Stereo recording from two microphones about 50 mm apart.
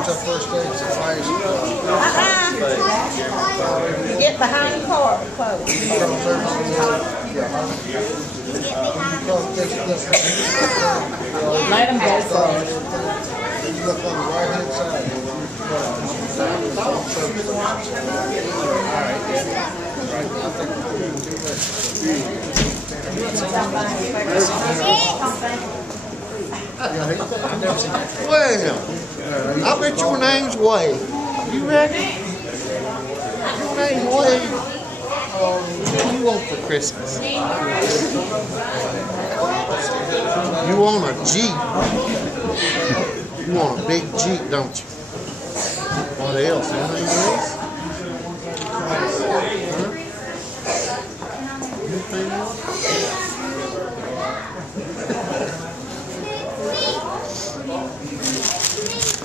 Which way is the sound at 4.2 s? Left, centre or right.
Left.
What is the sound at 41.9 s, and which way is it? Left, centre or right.
Speech, left.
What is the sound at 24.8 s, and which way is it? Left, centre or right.
A child's voice, left.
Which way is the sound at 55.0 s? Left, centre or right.
Centre.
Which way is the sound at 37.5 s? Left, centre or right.
Left.